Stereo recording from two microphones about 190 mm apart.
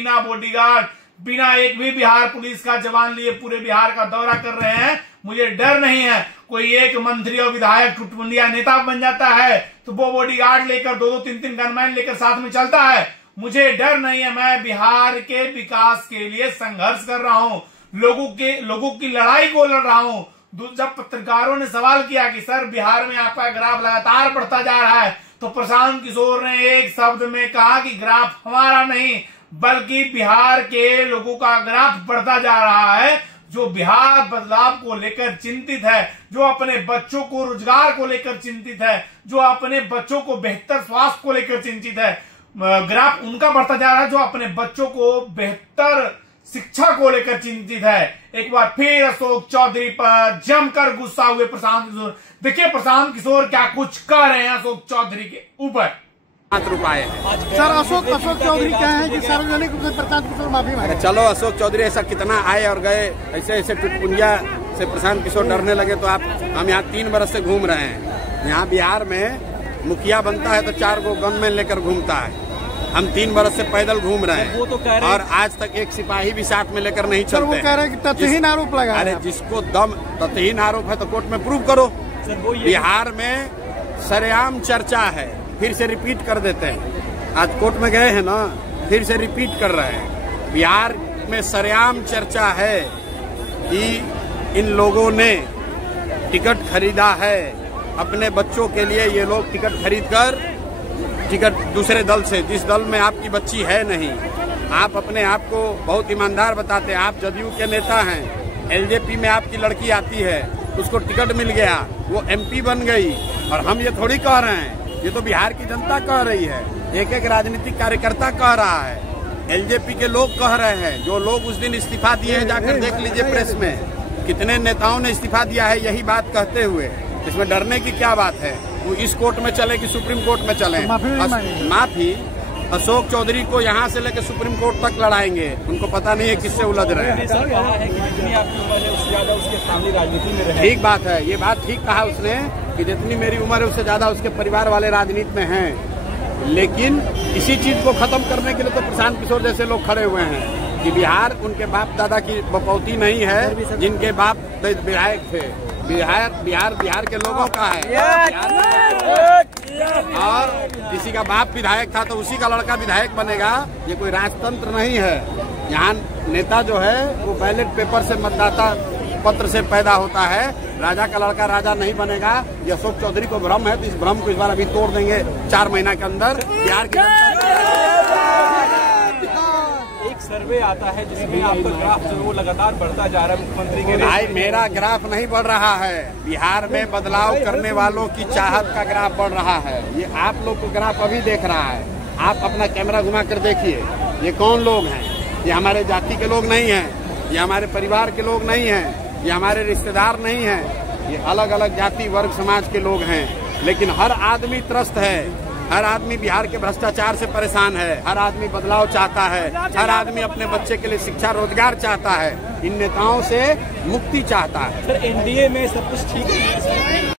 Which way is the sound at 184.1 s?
5° left (ahead or behind).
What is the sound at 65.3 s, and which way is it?
A man's voice, 5° left (ahead or behind).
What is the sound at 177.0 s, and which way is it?
Speech, 50° right (ahead or behind).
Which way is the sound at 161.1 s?
5° left (ahead or behind).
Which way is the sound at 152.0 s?
10° left (ahead or behind).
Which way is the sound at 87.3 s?
10° left (ahead or behind).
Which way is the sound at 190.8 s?
10° left (ahead or behind).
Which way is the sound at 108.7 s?
10° left (ahead or behind).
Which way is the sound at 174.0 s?
10° left (ahead or behind).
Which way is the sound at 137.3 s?
45° left (ahead or behind).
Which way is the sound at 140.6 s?
5° left (ahead or behind).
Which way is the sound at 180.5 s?
40° left (ahead or behind).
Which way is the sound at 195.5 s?
5° left (ahead or behind).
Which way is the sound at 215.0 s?
40° left (ahead or behind).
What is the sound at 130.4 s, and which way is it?
Speech, 5° left (ahead or behind).